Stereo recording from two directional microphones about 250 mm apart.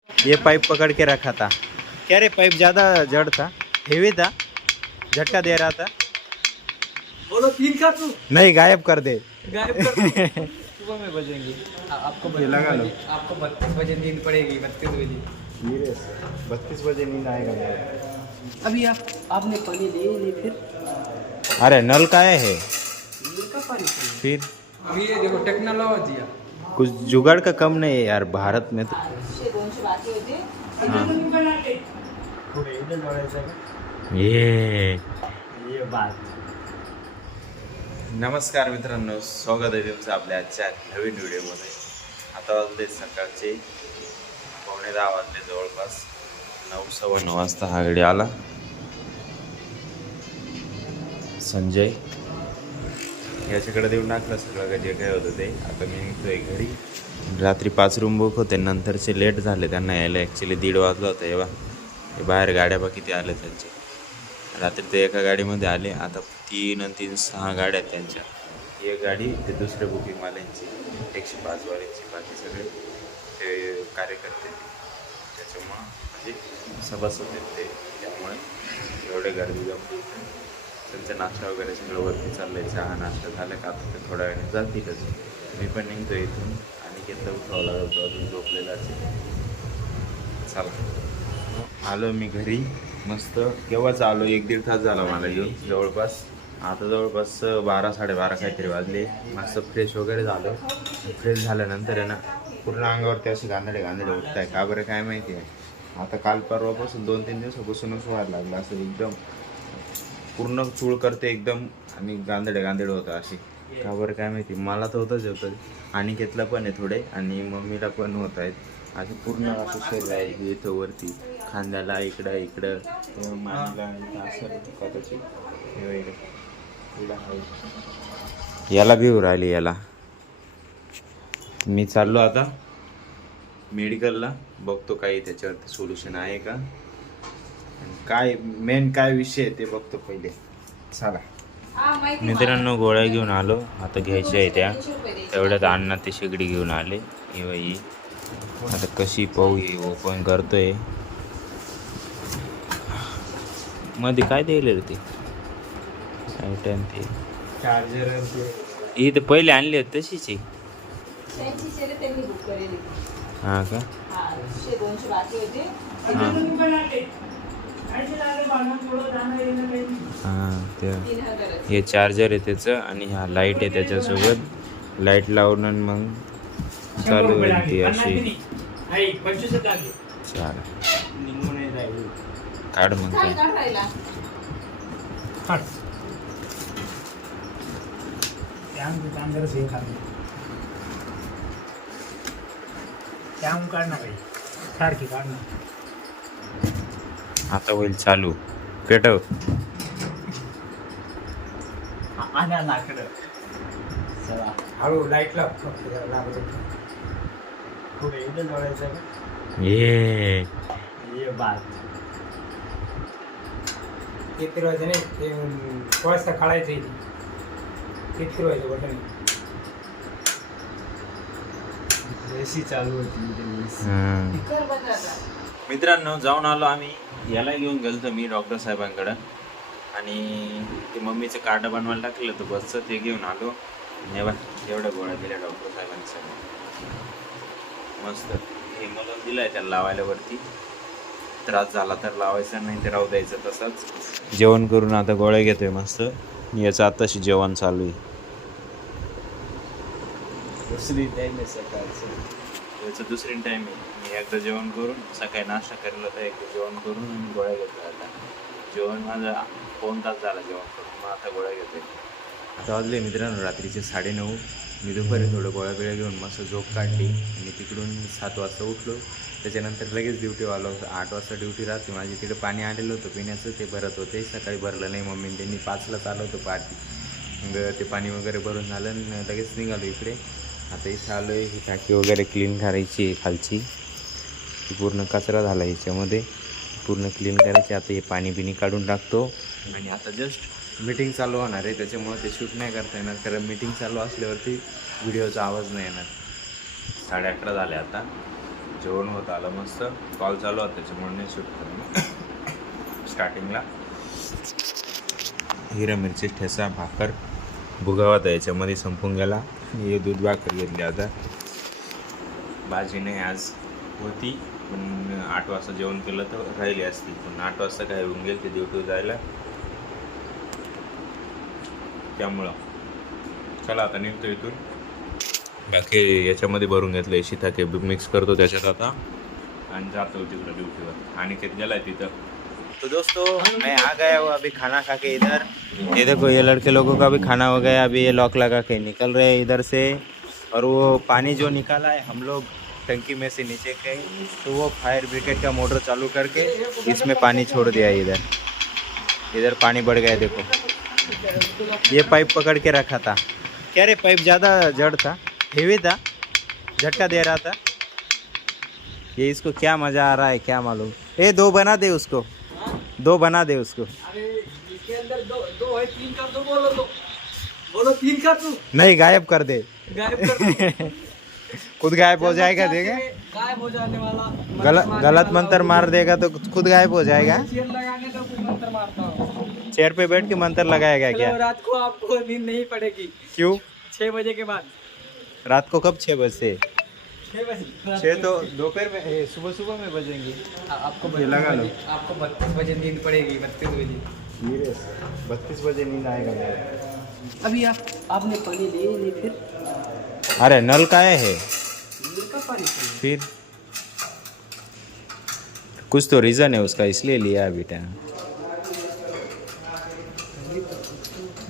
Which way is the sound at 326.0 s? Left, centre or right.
Centre.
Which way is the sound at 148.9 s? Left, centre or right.
Centre.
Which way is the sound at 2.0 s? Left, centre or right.
Left.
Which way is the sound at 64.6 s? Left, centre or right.
Centre.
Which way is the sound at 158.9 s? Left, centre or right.
Centre.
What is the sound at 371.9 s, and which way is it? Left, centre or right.
A man's voice, centre.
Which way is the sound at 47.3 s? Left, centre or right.
Centre.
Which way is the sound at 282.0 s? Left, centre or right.
Centre.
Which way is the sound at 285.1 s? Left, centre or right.
Centre.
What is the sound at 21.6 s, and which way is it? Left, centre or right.
Speech, centre.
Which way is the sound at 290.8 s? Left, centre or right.
Centre.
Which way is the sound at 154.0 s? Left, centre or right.
Centre.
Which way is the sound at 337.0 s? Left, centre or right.
Centre.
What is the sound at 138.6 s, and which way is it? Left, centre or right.
Speech, centre.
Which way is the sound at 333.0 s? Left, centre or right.
Centre.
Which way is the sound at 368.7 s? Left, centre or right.
Centre.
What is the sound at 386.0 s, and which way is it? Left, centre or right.
Speech, left.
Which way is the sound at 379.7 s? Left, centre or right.
Centre.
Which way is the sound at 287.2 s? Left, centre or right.
Centre.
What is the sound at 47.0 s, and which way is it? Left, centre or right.
Speech, right.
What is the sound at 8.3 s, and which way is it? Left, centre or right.
Speech, centre.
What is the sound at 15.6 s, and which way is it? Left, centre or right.
Speech, left.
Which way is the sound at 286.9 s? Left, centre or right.
Centre.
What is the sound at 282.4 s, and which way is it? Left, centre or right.
Speech, centre.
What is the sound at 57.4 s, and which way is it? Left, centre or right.
Speech, centre.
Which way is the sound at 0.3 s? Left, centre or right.
Centre.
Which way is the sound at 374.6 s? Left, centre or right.
Centre.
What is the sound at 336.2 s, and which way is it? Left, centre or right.
Speech, centre.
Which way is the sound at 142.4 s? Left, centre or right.
Centre.